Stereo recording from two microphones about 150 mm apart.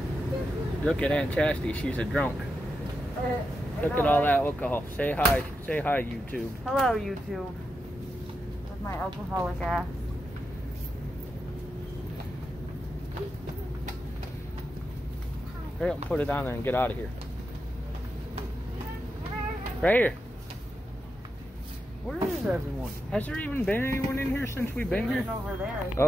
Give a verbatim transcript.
Look at Aunt Chastity, she's a drunk. Uh, Look at all that alcohol. Say hi. Say hi, YouTube. Hello, YouTube. With my alcoholic ass. Hurry up and put it on there and get out of here. Right here. Where is everyone? Has there even been anyone in here since we've been here? Over there. Oh.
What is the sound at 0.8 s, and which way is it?
Speech, 5° left (ahead or behind).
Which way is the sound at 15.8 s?
10° left (ahead or behind).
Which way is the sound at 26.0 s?
20° left (ahead or behind).